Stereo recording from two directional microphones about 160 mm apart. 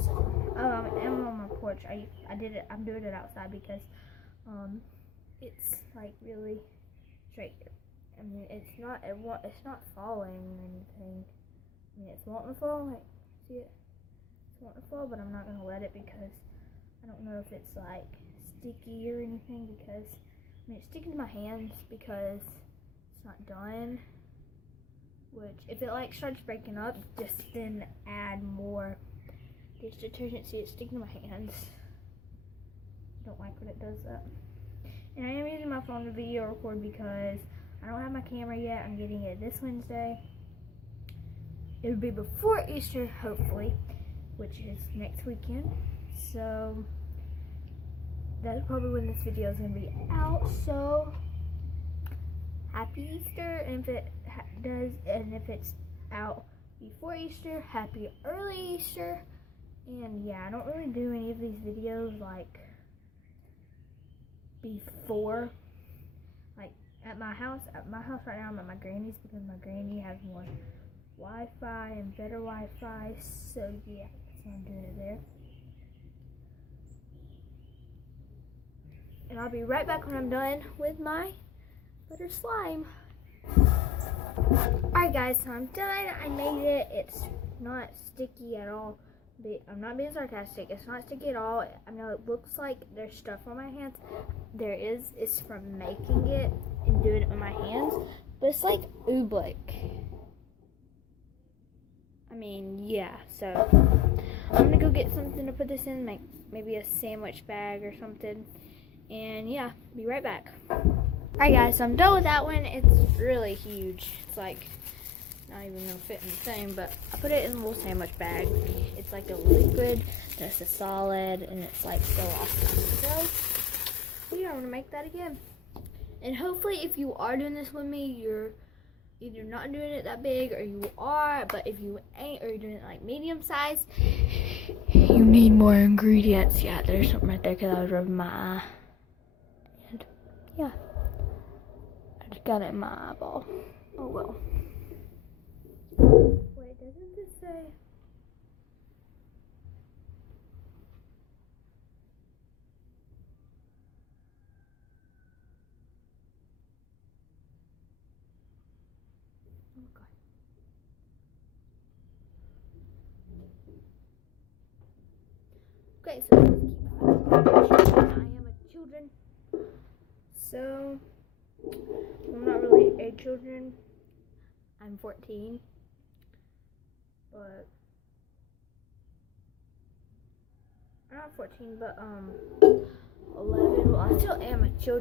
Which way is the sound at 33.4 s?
15° left (ahead or behind).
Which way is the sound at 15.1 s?
15° left (ahead or behind).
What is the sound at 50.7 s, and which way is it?
A woman's voice, 20° left (ahead or behind).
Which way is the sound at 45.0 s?
15° left (ahead or behind).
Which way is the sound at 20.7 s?
15° left (ahead or behind).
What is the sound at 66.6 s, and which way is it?
A woman's voice, 15° left (ahead or behind).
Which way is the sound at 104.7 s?
10° right (ahead or behind).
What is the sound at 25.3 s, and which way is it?
A woman's voice, 15° left (ahead or behind).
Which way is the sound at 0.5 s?
10° left (ahead or behind).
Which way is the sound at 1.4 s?
10° left (ahead or behind).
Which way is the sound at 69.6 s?
10° left (ahead or behind).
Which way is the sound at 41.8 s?
15° left (ahead or behind).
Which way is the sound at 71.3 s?
10° left (ahead or behind).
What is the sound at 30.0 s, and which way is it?
A woman's voice, 15° left (ahead or behind).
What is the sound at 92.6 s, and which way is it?
A woman's voice, 15° left (ahead or behind).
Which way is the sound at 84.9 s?
5° left (ahead or behind).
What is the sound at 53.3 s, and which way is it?
A woman's voice, 15° left (ahead or behind).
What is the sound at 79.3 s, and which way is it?
A woman's voice, 15° left (ahead or behind).